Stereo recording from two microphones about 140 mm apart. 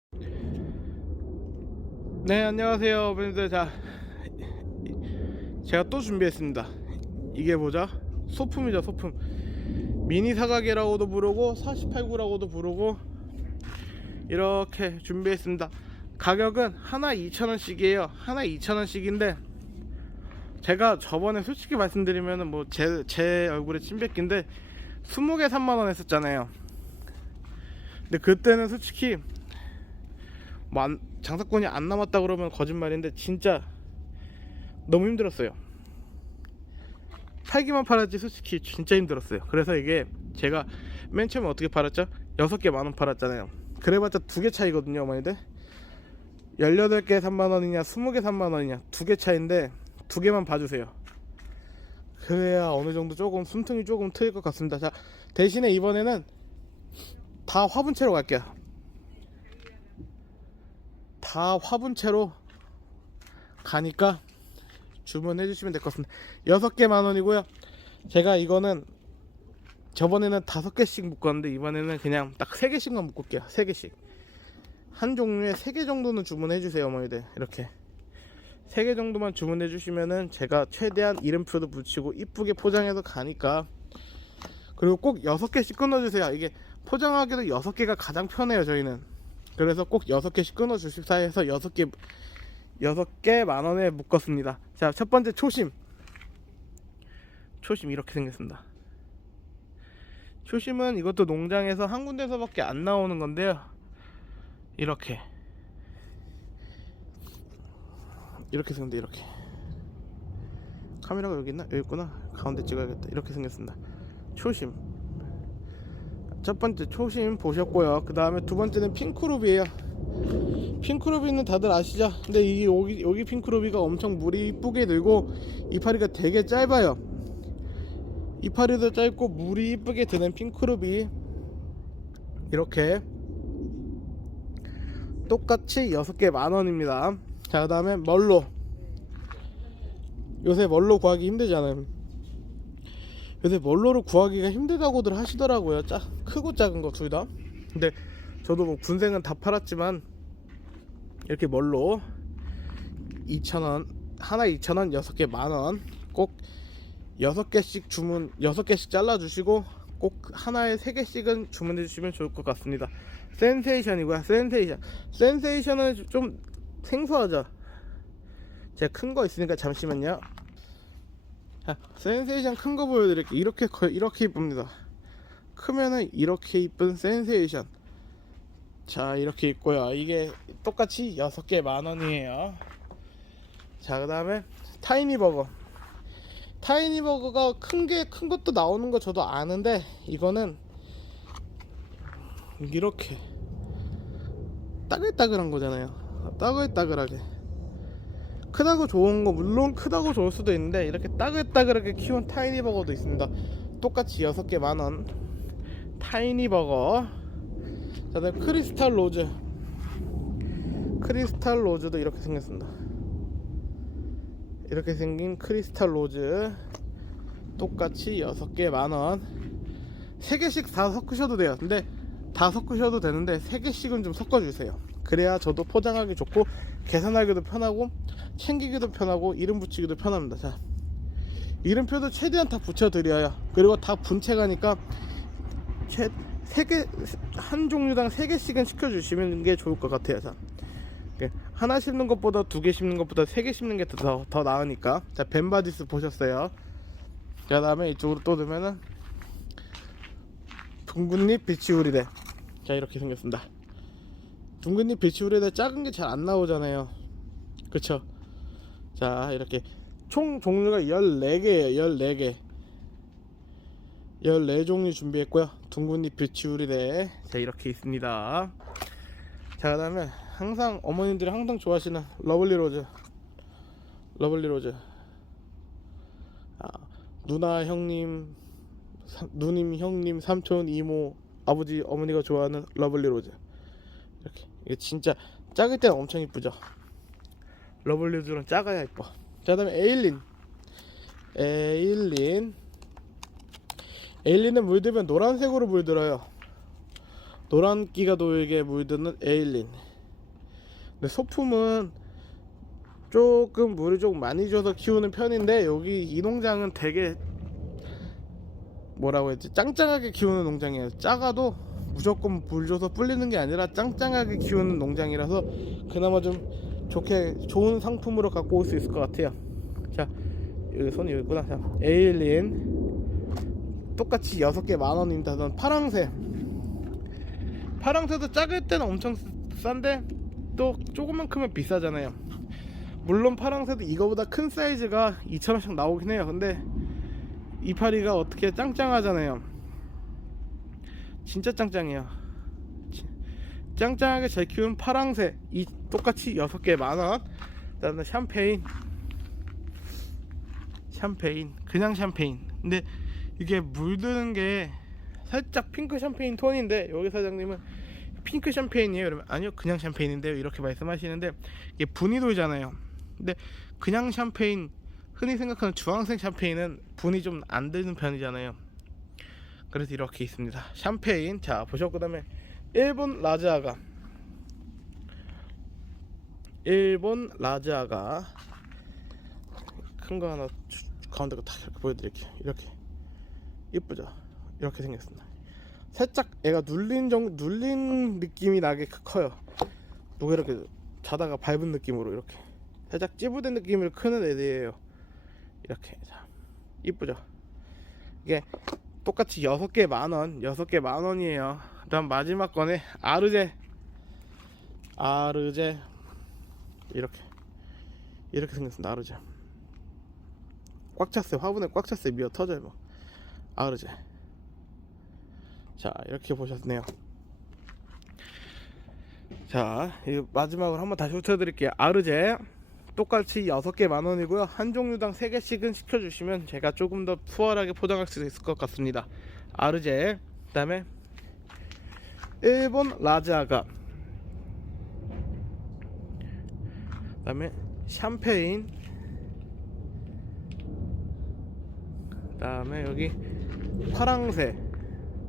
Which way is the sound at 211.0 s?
20° left (ahead or behind).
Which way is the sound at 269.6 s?
20° left (ahead or behind).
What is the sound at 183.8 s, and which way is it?
Speech, 25° left (ahead or behind).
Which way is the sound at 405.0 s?
30° right (ahead or behind).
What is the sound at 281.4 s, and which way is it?
Speech, 25° left (ahead or behind).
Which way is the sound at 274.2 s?
35° left (ahead or behind).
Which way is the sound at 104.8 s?
10° left (ahead or behind).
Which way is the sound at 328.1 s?
Centre (ahead or behind).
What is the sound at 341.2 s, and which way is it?
Speech, 10° right (ahead or behind).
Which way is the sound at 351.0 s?
15° right (ahead or behind).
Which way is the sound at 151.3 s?
15° left (ahead or behind).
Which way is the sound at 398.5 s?
15° right (ahead or behind).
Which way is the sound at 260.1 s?
15° left (ahead or behind).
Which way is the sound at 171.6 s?
35° left (ahead or behind).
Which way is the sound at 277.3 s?
30° left (ahead or behind).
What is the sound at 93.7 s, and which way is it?
Speech, 15° left (ahead or behind).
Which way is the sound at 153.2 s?
25° left (ahead or behind).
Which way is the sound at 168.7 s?
20° left (ahead or behind).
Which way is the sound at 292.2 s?
35° left (ahead or behind).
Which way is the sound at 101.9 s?
Centre (ahead or behind).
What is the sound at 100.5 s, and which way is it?
Speech, 10° left (ahead or behind).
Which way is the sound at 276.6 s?
35° left (ahead or behind).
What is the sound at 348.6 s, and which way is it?
Speech, 5° left (ahead or behind).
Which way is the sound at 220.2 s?
25° left (ahead or behind).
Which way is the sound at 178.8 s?
25° left (ahead or behind).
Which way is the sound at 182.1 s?
60° left (ahead or behind).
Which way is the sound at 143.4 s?
35° left (ahead or behind).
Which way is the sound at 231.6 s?
25° left (ahead or behind).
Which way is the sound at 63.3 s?
25° left (ahead or behind).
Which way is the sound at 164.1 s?
20° left (ahead or behind).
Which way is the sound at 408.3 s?
25° right (ahead or behind).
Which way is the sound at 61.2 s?
25° left (ahead or behind).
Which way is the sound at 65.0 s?
30° left (ahead or behind).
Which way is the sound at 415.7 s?
30° right (ahead or behind).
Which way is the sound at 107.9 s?
25° left (ahead or behind).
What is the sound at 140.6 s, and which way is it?
Speech, 30° left (ahead or behind).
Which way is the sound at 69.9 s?
35° left (ahead or behind).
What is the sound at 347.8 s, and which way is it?
Speech, 15° right (ahead or behind).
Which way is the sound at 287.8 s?
15° left (ahead or behind).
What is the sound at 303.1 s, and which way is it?
Speech, 20° left (ahead or behind).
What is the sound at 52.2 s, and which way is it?
Speech, 25° left (ahead or behind).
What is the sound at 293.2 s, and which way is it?
Typing, centre (ahead or behind).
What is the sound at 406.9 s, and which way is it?
Speech, 25° right (ahead or behind).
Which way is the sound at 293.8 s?
35° left (ahead or behind).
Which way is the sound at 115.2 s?
25° left (ahead or behind).